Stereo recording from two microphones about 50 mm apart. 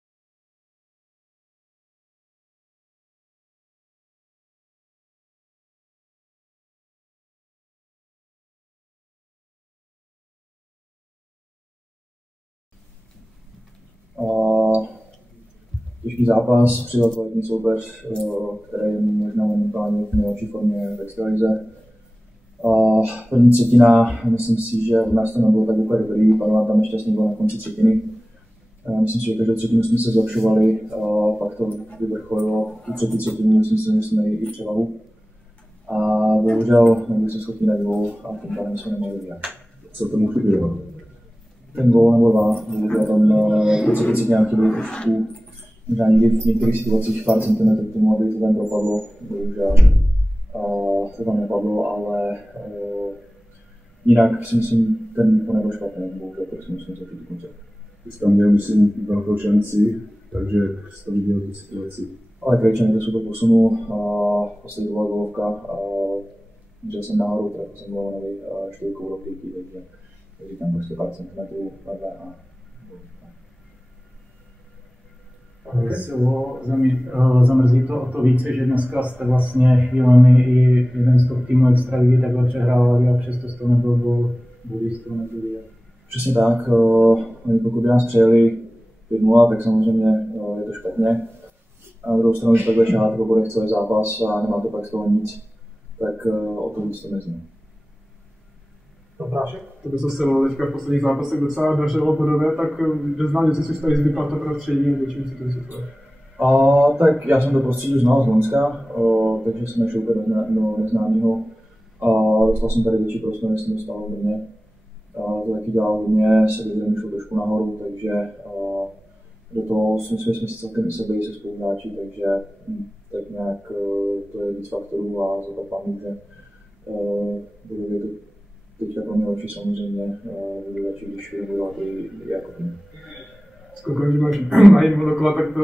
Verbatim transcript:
Těžký zápas, přijel kvalitní soupeř, který je možná momentálně v nejlepší formě v extralize. První třetina, myslím si, že u nás to nebylo tak úplně dobrý, padla tam nešťastný gól na konci třetiny. Myslím si, že každou třetinu jsme se zlepšovali, pak to vyvrcholilo tu třetí třetinu, myslím si, že jsme měli i převahu. A bohužel nebyli jsme schopni dát gól a tím pádem jsme nemohli vyhrát. Co tomu chybělo? Ten gól nebo dva, bohužel tam v třetí třetině nám chyběli trošku. Možná někdy v některých situacích pár centimetrů k tomu, aby to tam propadlo, bohužel uh, to tam nepadlo, ale uh, jinak si myslím, ten výkon nebyl špatný, bohužel, tak si myslím, že to konce. Ty jsi tam měl, myslím, velkou šanci, takže jsi to viděl tu situaci. Ale Krejčan to super posunul, uh, poslední byla golovka, uh, viděl jsem nahoru, trefil jsem Levanovi uh, čtyřkou do pěti, takže, takže tam prostě pár centimetrů padla a Veselo, zamrzí to o to více, že dneska jste vlastně chvílemi i jeden z top týmů extraligy takhle přehrávali a přesto z toho nebyl gól, body z toho nebyli. Přesně tak, oni pokud by nás přejeli pět nula, tak samozřejmě je to špatně. A na druhou stranu, když takhle šáhat po bodech celý zápas a nemá to pak z toho nic, tak o to víc to nezní. To by se stalo teďka v posledních zápasech docela dařilo podobě, tak znám, jestli jsi tady zvykla to prostředí, nebo čím si to vysvětluje? A tak já jsem to prostředí znal z Loňska, takže jsem nešel úplně do neznámého. A dostal jsem tady větší prostor, než jsem dostal v Brně. A to taky dělal hodně, se lidem šlo trošku nahoru, takže do toho si myslím, že jsme si celkem i sebe se spoluhráči, takže tak nějak to je víc faktorů a zopakuju, že budou to teďka pro mě lepší samozřejmě, budu radši, když budu dělat i jako tým. Skoro, když máš mají monokola, tak to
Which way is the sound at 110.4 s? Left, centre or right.
Centre.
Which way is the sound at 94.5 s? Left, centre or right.
Right.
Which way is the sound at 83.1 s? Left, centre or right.
Right.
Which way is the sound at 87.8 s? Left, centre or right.
Right.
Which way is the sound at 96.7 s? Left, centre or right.
Right.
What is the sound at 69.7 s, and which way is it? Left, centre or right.
Speech, right.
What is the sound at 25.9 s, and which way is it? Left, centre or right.
Speech, right.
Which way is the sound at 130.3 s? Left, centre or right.
Centre.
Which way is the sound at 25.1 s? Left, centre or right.
Right.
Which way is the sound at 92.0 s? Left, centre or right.
Right.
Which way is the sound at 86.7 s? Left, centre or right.
Centre.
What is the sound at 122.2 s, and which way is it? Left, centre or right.
Speech, right.